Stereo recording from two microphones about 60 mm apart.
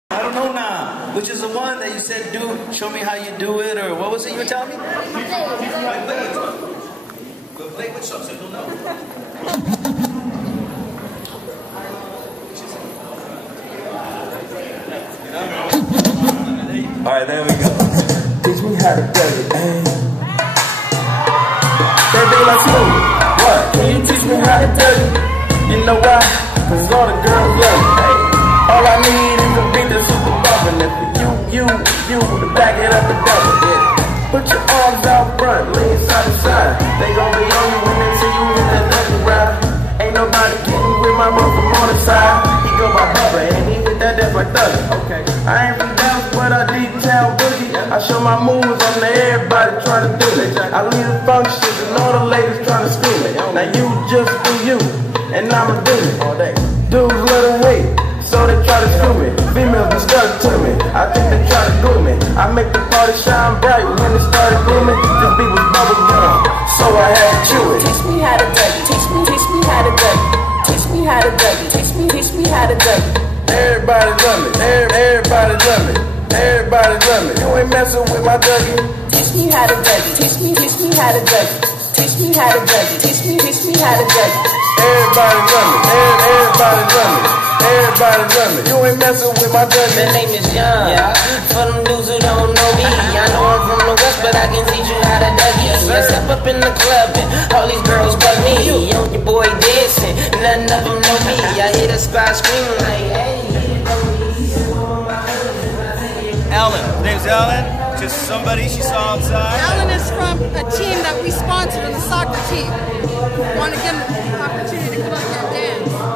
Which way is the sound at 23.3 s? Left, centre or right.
Right.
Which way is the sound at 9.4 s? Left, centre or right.
Centre.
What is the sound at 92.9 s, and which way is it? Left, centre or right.
Music, centre.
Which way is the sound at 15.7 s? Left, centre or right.
Centre.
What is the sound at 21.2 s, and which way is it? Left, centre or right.
Music, right.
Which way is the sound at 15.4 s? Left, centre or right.
Centre.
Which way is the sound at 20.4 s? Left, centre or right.
Right.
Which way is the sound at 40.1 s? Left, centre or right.
Right.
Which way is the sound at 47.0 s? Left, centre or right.
Right.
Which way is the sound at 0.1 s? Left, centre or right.
Right.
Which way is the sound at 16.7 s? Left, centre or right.
Right.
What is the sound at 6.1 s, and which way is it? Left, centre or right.
Speech, centre.